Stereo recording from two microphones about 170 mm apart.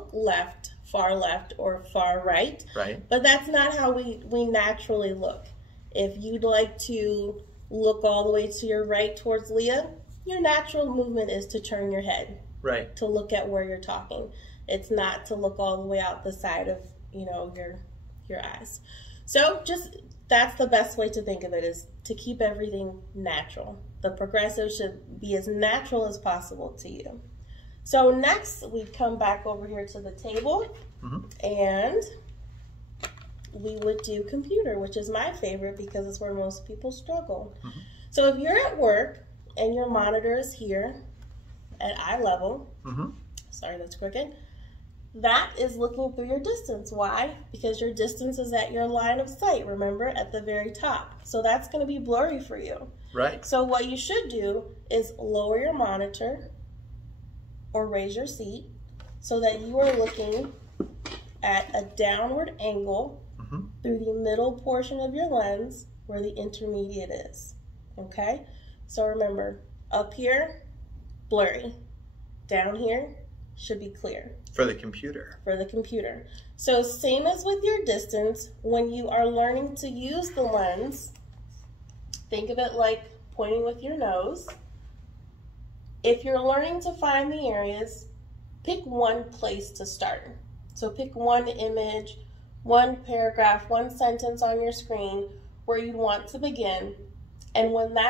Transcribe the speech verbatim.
left, far left, or far right. Right. But that's not how we, we naturally look. If you'd like to look all the way to your right towards Leah, your natural movement is to turn your head. Right. To look at where you're talking. It's not to look all the way out the side of, you know, your your eyes. So just, that's the best way to think of it, is to keep everything natural. The progressive should be as natural as possible to you. So next, we come back over here to the table, mm-hmm. and we would do computer, which is my favorite because it's where most people struggle. Mm-hmm. So if you're at work and your monitor is here at eye level, mm-hmm. sorry, that's crooked, that is looking through your distance. Why? Because your distance is at your line of sight, remember, at the very top. So that's going to be blurry for you. Right. So what you should do is lower your monitor or raise your seat so that you are looking at a downward angle mm-hmm. through the middle portion of your lens where the intermediate is. Okay? So remember, up here, blurry. Down here, should be clear. For the computer. For the computer. So same as with your distance, when you are learning to use the lens, think of it like pointing with your nose. If you're learning to find the areas, pick one place to start. So pick one image, one paragraph, one sentence on your screen where you want to begin. And when that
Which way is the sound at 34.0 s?
45° left (ahead or behind).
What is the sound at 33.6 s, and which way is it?
Speech, 25° left (ahead or behind).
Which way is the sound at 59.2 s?
45° left (ahead or behind).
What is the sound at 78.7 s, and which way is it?
A woman's voice, 45° left (ahead or behind).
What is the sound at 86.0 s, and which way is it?
A woman's voice, 35° left (ahead or behind).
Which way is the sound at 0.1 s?
45° left (ahead or behind).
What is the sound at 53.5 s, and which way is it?
A woman's voice, 40° left (ahead or behind).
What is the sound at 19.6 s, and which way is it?
A woman's voice, 45° left (ahead or behind).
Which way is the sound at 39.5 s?
45° left (ahead or behind).